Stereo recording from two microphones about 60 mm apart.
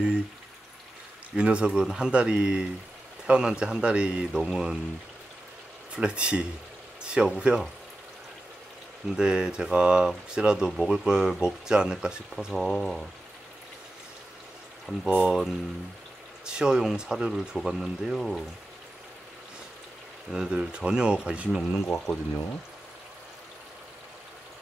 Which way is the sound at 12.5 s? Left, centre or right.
Centre.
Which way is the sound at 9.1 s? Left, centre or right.
Centre.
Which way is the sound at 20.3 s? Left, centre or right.
Centre.